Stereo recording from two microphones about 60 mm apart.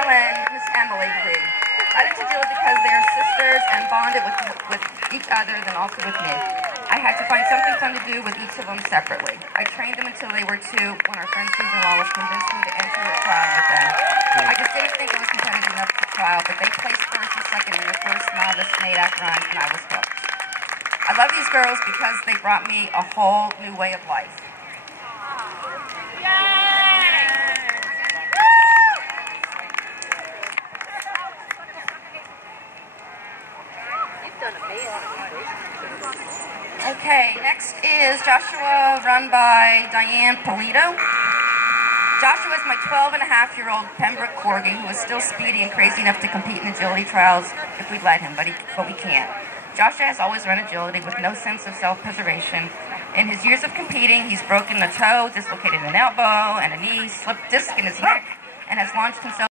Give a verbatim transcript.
and Miss Emily Lee. I like to do it because they are sisters and bonded with, with each other and also with me. I had to find something fun to do with each of them separately. I trained them until they were two when our friend Susan Wallace convinced me to enter a trial with them. I just didn't think it was competitive enough for trial, but they placed first and second in their first novice N A D A C run, and I was hooked. I love these girls because they brought me a whole new way of life. Okay, next is Joshua, run by Diane Polito. Joshua is my twelve and a half year old Pembroke Corgi who is still speedy and crazy enough to compete in agility trials if we'd let him, but, he, but we can't. Joshua has always run agility with no sense of self-preservation. In his years of competing, he's broken a toe, dislocated an elbow and a knee, slipped disc in his neck, and has launched himself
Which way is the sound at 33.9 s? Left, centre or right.
Right.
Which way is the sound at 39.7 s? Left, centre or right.
Right.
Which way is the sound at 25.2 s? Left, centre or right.
Right.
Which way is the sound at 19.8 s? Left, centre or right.
Right.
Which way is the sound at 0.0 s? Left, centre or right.
Right.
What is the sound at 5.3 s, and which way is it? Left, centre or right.
Speech, right.